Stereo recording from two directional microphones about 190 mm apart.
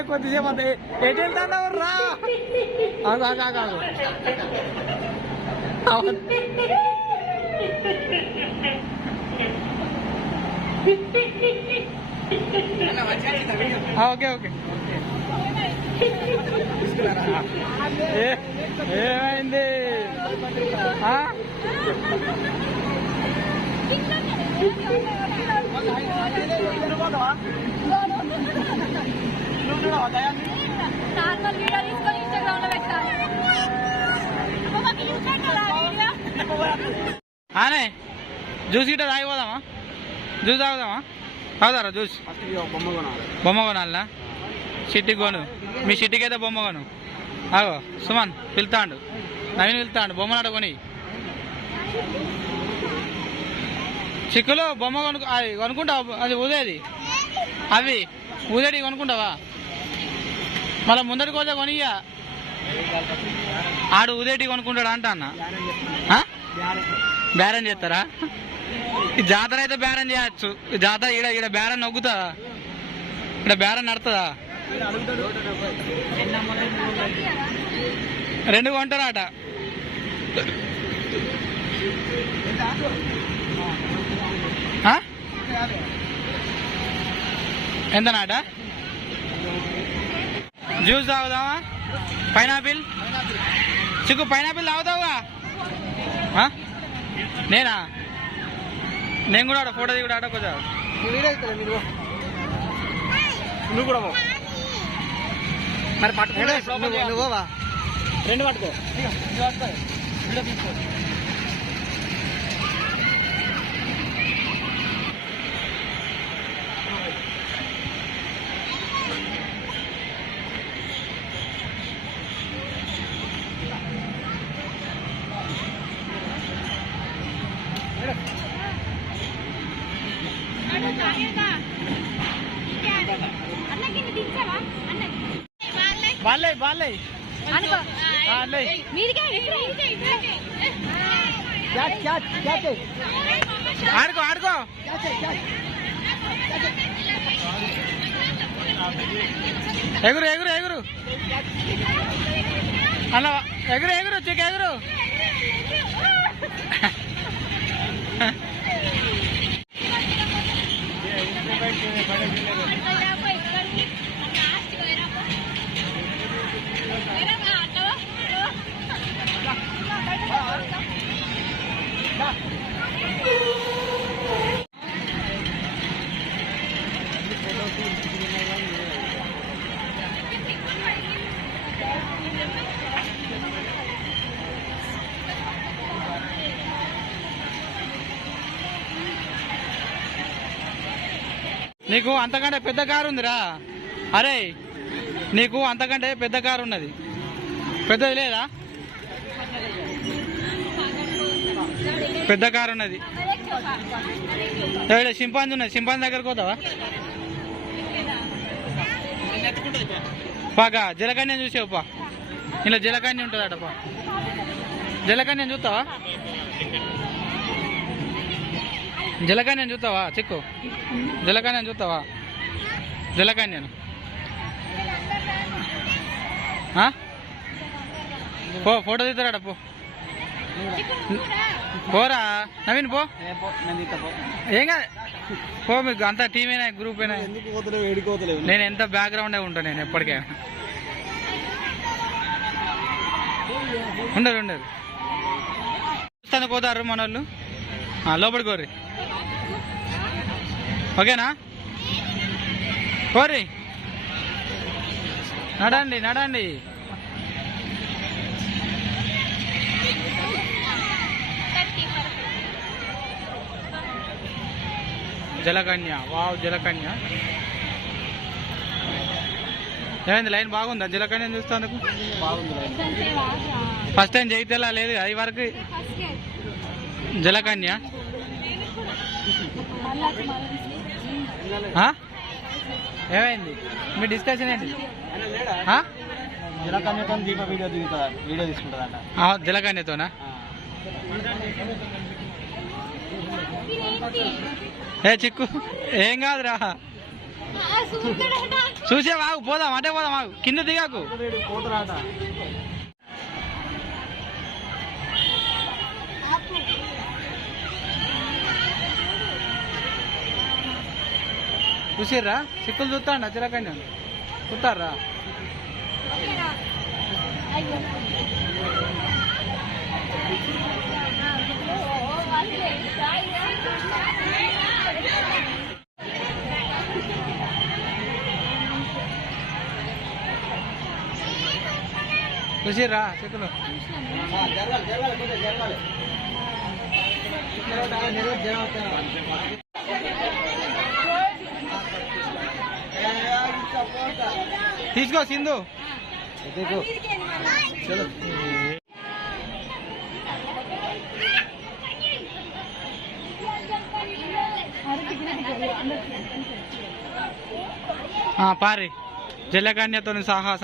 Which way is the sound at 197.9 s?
Centre (ahead or behind).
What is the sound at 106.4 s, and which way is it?
Speech, centre (ahead or behind).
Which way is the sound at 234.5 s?
5° left (ahead or behind).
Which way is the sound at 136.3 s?
10° right (ahead or behind).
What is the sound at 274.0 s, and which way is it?
A man's voice, 5° left (ahead or behind).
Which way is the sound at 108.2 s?
30° left (ahead or behind).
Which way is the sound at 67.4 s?
Centre (ahead or behind).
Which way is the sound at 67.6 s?
5° left (ahead or behind).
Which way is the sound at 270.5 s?
Centre (ahead or behind).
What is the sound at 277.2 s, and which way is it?
A man's voice, centre (ahead or behind).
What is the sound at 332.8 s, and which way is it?
Speech, 5° right (ahead or behind).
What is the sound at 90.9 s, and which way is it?
Speech, 5° left (ahead or behind).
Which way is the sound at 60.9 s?
5° right (ahead or behind).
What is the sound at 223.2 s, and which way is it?
A man's voice, 5° left (ahead or behind).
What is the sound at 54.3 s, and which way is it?
A man's voice, 5° left (ahead or behind).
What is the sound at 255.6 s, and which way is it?
A man's voice, 10° right (ahead or behind).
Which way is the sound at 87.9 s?
5° left (ahead or behind).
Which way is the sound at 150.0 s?
Centre (ahead or behind).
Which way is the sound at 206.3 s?
15° right (ahead or behind).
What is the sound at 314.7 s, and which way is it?
Speech, 10° right (ahead or behind).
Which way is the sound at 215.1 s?
Centre (ahead or behind).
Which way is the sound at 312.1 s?
5° right (ahead or behind).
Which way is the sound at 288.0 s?
Centre (ahead or behind).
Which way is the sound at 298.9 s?
Centre (ahead or behind).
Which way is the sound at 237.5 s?
45° right (ahead or behind).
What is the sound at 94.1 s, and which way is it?
Speech, centre (ahead or behind).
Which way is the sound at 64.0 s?
Centre (ahead or behind).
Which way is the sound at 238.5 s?
5° left (ahead or behind).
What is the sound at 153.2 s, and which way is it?
Speech, centre (ahead or behind).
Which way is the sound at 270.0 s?
Centre (ahead or behind).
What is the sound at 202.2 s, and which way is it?
A man's voice, centre (ahead or behind).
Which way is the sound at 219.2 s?
5° left (ahead or behind).